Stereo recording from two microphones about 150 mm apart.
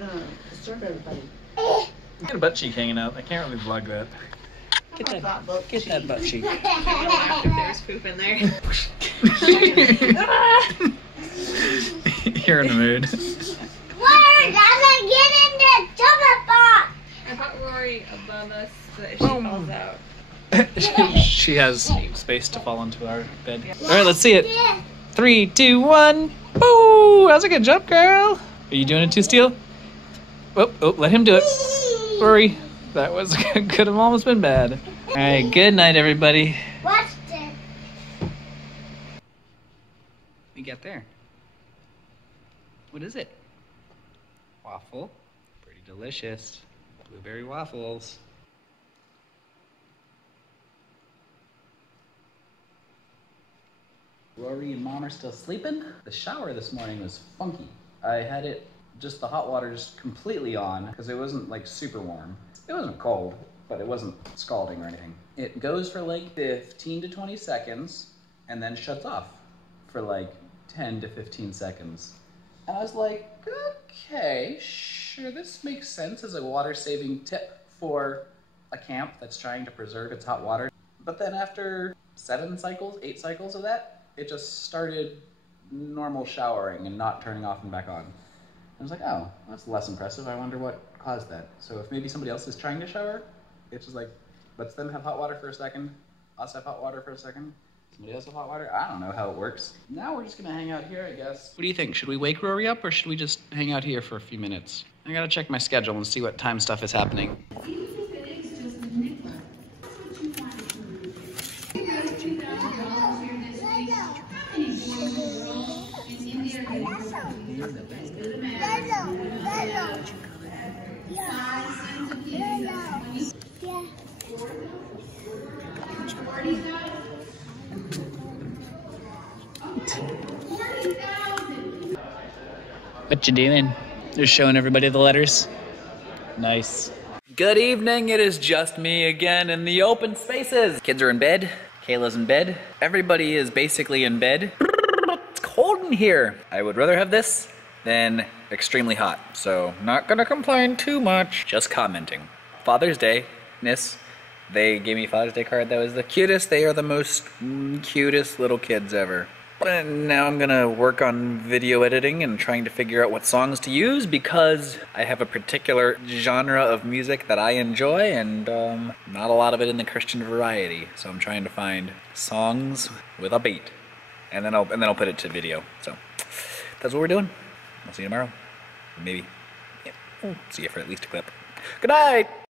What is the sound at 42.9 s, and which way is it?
Speech, 5° right (ahead or behind).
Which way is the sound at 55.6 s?
10° left (ahead or behind).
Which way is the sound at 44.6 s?
5° right (ahead or behind).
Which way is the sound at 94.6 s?
20° left (ahead or behind).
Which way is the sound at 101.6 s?
25° left (ahead or behind).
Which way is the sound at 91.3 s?
25° left (ahead or behind).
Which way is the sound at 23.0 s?
10° left (ahead or behind).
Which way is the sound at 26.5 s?
15° right (ahead or behind).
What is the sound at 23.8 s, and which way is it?
Speech, centre (ahead or behind).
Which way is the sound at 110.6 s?
Centre (ahead or behind).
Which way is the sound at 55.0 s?
20° left (ahead or behind).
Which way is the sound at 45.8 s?
5° right (ahead or behind).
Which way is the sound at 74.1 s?
20° left (ahead or behind).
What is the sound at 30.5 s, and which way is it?
Speech, centre (ahead or behind).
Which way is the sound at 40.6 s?
Centre (ahead or behind).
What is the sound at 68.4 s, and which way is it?
Speech, 20° left (ahead or behind).